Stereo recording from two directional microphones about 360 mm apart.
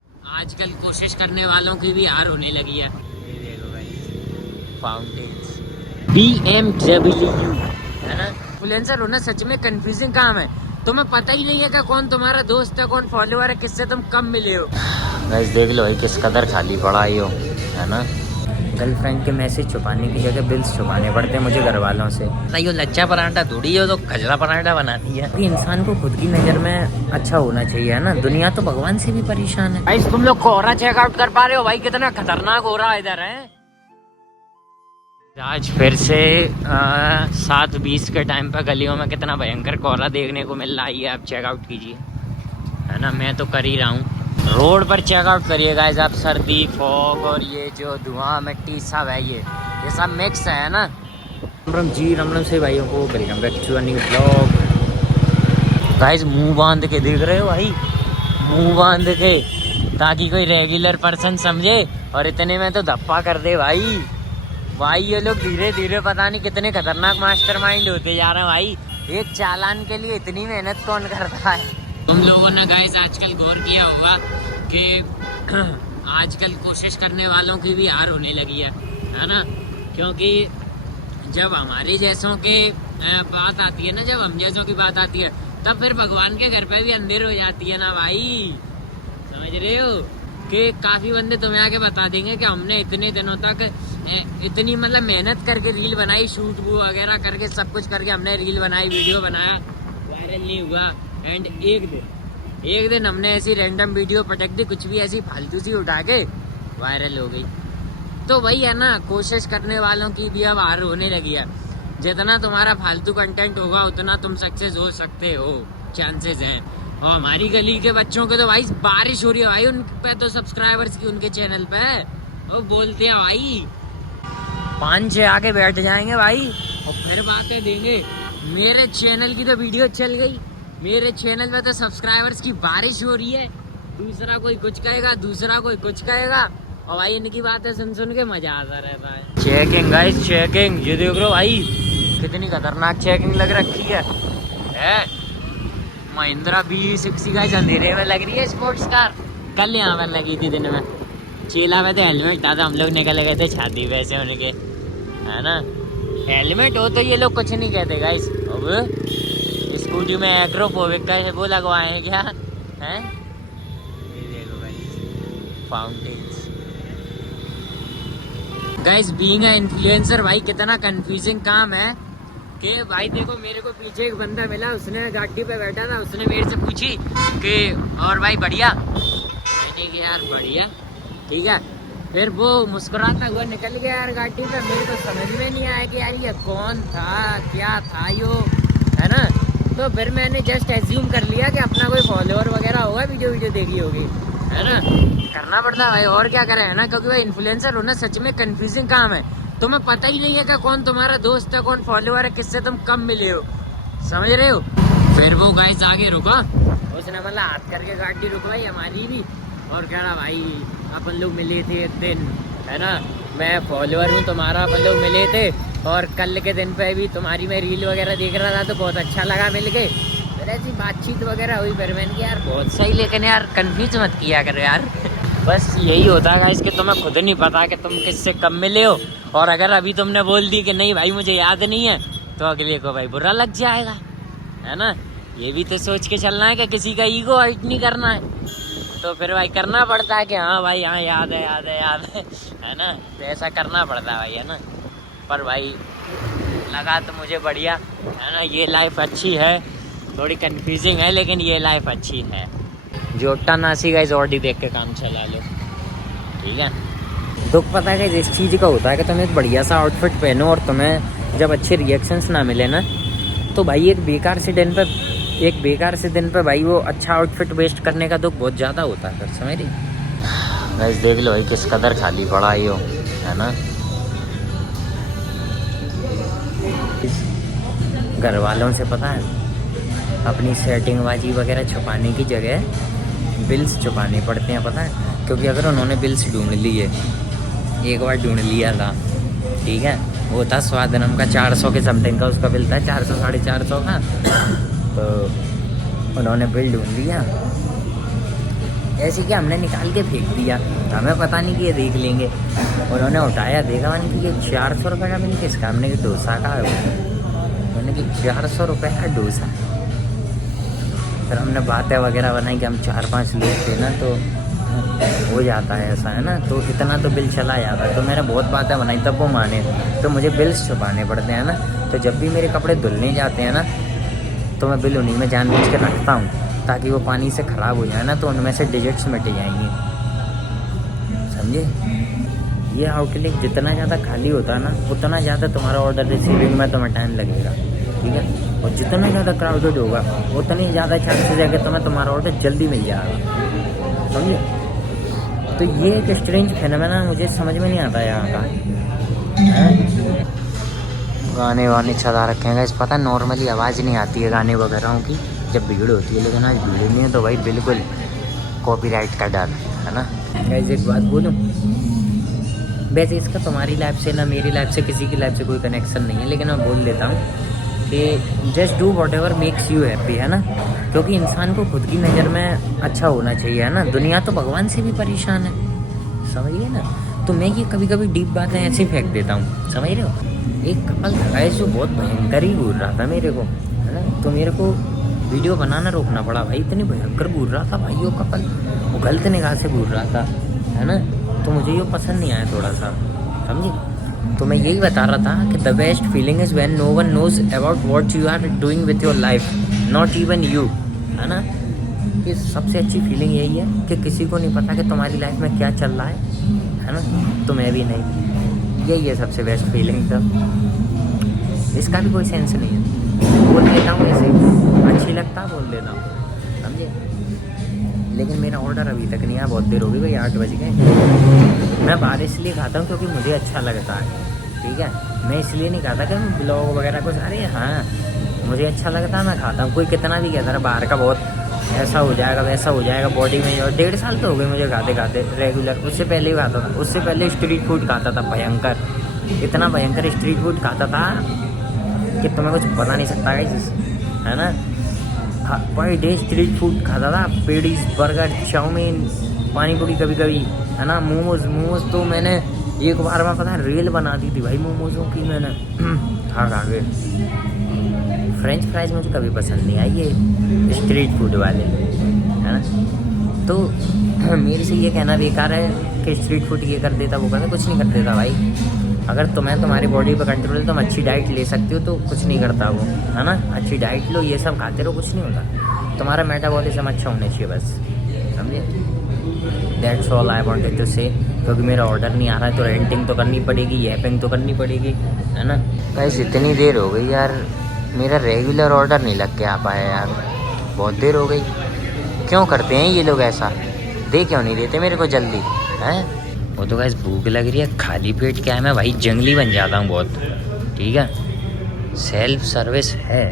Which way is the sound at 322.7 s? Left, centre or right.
Centre.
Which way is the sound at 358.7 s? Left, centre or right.
Centre.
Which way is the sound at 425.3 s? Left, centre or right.
Centre.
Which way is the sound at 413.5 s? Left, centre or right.
Centre.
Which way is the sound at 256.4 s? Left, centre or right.
Centre.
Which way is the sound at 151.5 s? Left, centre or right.
Centre.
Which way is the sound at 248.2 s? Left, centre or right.
Centre.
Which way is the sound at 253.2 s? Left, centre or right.
Centre.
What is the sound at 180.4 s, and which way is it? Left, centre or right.
Speech, centre.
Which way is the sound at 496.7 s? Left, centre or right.
Centre.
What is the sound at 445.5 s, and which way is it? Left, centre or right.
Speech, centre.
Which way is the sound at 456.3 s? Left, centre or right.
Centre.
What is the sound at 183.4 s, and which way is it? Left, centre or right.
Speech, centre.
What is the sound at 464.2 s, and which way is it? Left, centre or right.
Speech, centre.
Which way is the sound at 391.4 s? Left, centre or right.
Centre.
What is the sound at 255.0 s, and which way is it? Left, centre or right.
Speech, centre.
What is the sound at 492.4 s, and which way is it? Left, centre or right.
Speech, centre.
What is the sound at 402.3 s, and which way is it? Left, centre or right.
Speech, centre.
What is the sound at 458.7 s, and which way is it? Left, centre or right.
Speech, centre.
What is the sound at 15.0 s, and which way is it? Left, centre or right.
Speech, centre.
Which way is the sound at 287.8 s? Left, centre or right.
Centre.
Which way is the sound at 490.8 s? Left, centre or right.
Centre.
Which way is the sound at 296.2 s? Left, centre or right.
Centre.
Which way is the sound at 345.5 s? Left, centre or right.
Centre.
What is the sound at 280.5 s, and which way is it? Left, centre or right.
Speech, centre.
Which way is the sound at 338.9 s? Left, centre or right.
Centre.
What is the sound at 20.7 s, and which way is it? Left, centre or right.
A man's voice, centre.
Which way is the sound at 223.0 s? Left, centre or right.
Centre.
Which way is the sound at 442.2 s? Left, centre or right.
Centre.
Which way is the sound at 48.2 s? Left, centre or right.
Centre.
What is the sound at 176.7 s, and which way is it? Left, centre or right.
Speech, centre.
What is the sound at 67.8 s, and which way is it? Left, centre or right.
A man's voice, centre.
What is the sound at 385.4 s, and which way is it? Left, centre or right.
Speech, centre.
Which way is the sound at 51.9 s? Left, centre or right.
Centre.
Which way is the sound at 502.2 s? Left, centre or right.
Centre.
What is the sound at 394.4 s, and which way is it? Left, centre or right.
Speech, centre.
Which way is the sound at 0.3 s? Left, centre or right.
Centre.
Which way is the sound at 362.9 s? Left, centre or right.
Centre.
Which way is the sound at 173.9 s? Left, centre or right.
Centre.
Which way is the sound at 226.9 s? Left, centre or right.
Centre.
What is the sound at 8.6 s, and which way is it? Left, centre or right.
Speech, centre.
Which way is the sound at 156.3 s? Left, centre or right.
Centre.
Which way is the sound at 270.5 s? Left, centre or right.
Centre.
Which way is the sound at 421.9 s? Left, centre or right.
Centre.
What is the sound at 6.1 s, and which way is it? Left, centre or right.
Speech, centre.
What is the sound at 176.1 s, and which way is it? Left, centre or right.
Speech, right.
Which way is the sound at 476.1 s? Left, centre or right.
Centre.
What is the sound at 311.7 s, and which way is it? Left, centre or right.
Speech, centre.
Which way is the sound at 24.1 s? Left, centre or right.
Centre.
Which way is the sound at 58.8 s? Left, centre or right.
Centre.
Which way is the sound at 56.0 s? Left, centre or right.
Centre.